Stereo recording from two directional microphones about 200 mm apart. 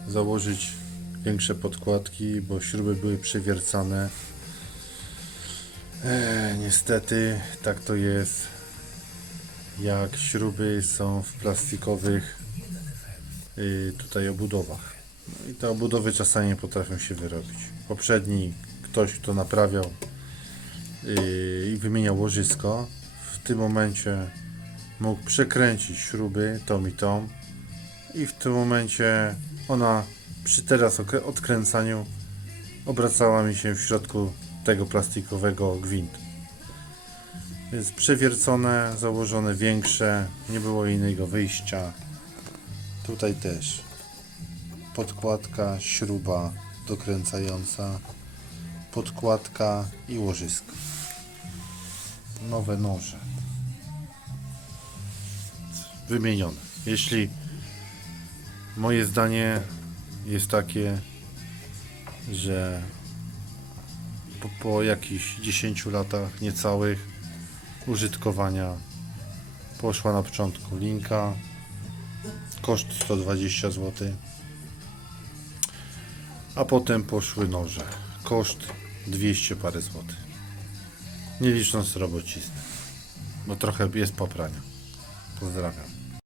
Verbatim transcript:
założyć większe podkładki, bo śruby były przewiercane. Eee, niestety tak to jest, jak śruby są w plastikowych yy, tutaj obudowach. No i te obudowy czasami potrafią się wyrobić. Poprzedni ktoś, kto naprawiał yy, i wymieniał łożysko, w tym momencie mógł przekręcić śruby tą i tą i w tym momencie ona przy teraz odkręcaniu obracała mi się w środku tego plastikowego gwintu. Jest przewiercone, założone większe, nie było innego wyjścia. Tutaj też podkładka, śruba dokręcająca, podkładka i łożysko. Nowe noże wymienione. Jeśli moje zdanie jest takie, że po, po jakichś dziesięciu latach niecałych użytkowania poszła na początku linka, koszt sto dwadzieścia złotych, a potem poszły noże, koszt dwieście parę złotych, nie licząc robocizny, bo trochę jest poprania. Pozdrawiam.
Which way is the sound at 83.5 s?
10° right (ahead or behind).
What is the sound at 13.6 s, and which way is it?
Speech, 20° right (ahead or behind).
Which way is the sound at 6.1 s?
20° right (ahead or behind).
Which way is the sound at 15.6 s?
20° right (ahead or behind).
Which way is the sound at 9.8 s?
20° right (ahead or behind).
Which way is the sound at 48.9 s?
Centre (ahead or behind).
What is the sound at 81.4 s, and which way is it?
Speech, 10° right (ahead or behind).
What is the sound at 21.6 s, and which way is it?
Speech, 20° right (ahead or behind).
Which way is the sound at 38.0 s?
20° right (ahead or behind).